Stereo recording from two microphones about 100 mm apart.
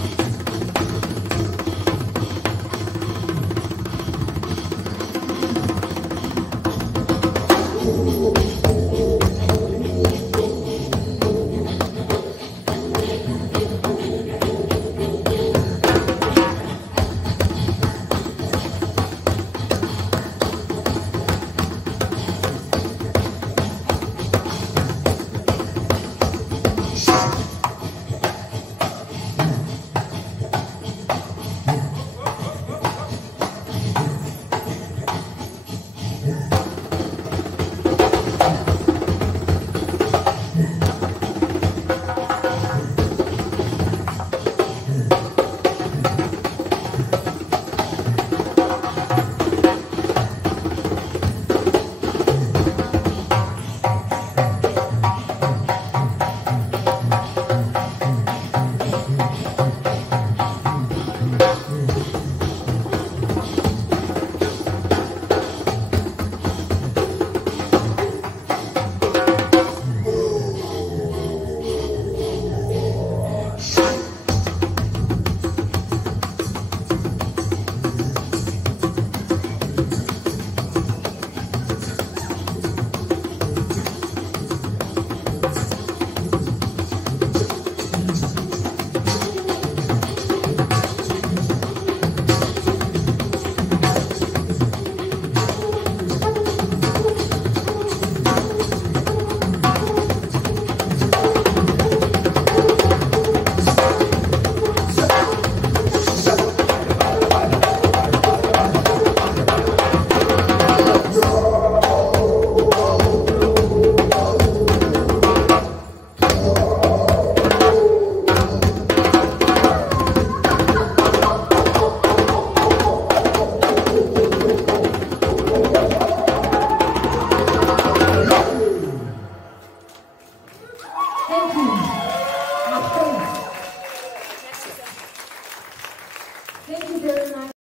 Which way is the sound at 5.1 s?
30° right (ahead or behind).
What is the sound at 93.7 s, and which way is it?
Music, 25° right (ahead or behind).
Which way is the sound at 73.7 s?
25° right (ahead or behind).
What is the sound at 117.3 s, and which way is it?
Music, 25° right (ahead or behind).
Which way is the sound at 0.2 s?
25° right (ahead or behind).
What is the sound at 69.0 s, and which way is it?
Music, 25° right (ahead or behind).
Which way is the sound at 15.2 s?
25° right (ahead or behind).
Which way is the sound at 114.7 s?
30° right (ahead or behind).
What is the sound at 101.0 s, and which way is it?
Music, 20° right (ahead or behind).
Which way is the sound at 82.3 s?
25° right (ahead or behind).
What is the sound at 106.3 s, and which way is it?
Music, 25° right (ahead or behind).